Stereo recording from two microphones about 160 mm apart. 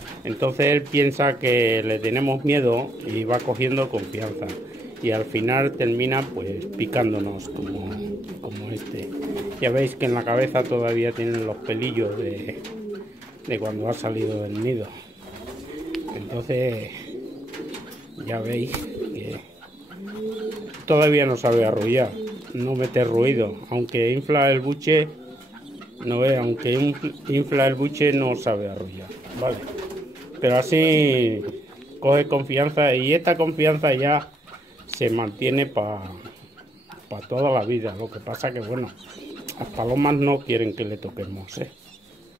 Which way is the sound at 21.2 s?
20° right (ahead or behind).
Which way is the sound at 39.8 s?
20° right (ahead or behind).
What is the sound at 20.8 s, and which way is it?
Speech, 20° right (ahead or behind).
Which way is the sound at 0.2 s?
15° right (ahead or behind).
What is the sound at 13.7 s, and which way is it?
Speech, 20° right (ahead or behind).